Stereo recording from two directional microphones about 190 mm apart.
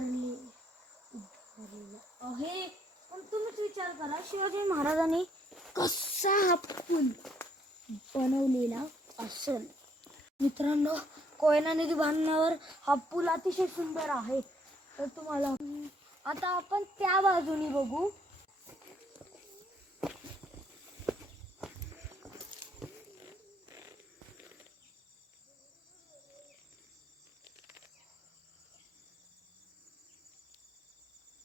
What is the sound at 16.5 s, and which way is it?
A child's voice, 15° right (ahead or behind).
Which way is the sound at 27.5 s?
15° right (ahead or behind).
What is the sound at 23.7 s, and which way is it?
Cricket, 15° right (ahead or behind).